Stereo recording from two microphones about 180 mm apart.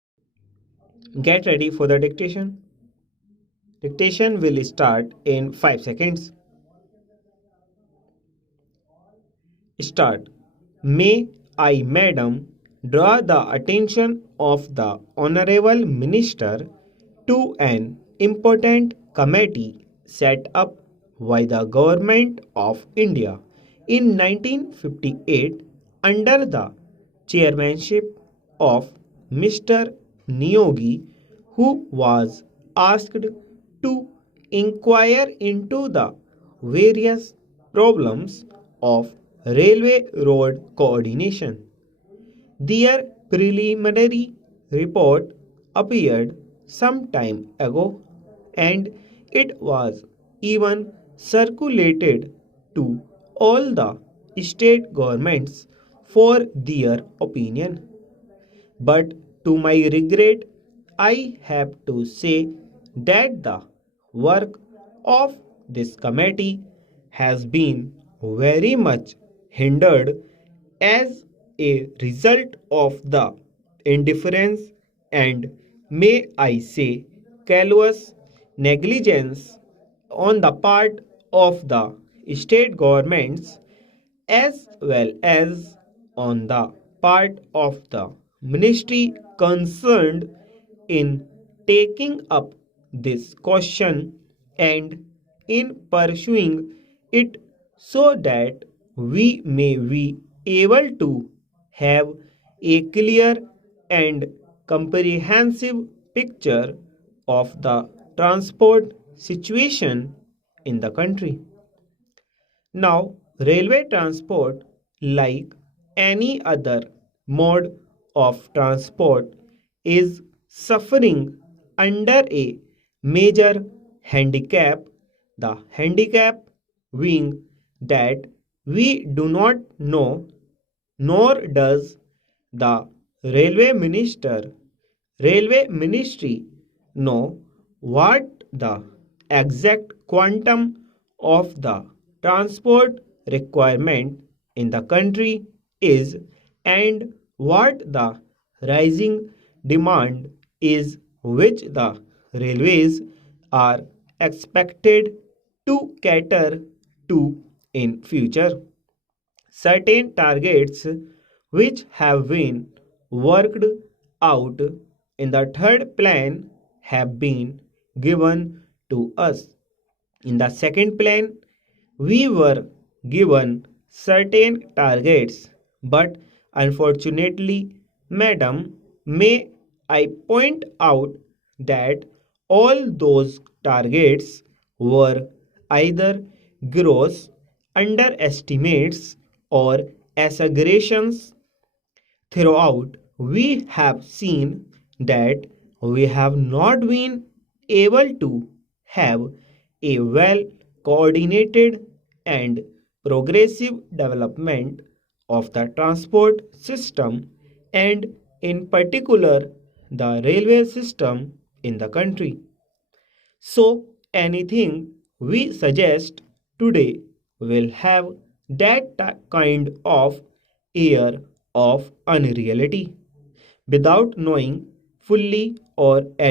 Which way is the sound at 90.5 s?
30° right (ahead or behind).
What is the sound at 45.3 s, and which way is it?
Speech, 30° right (ahead or behind).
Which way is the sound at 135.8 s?
30° right (ahead or behind).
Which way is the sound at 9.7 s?
30° right (ahead or behind).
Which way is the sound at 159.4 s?
30° right (ahead or behind).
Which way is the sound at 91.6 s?
30° right (ahead or behind).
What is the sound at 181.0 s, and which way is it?
Speech, 35° right (ahead or behind).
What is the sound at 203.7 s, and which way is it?
Speech, 35° right (ahead or behind).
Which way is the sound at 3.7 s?
25° right (ahead or behind).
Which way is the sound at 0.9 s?
25° right (ahead or behind).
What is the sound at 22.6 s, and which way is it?
A woman's voice, 30° right (ahead or behind).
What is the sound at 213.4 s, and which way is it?
A woman's voice, 35° right (ahead or behind).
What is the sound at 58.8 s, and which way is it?
A woman's voice, 30° right (ahead or behind).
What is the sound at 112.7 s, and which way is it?
Speech, 30° right (ahead or behind).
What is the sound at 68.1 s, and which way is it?
Speech, 30° right (ahead or behind).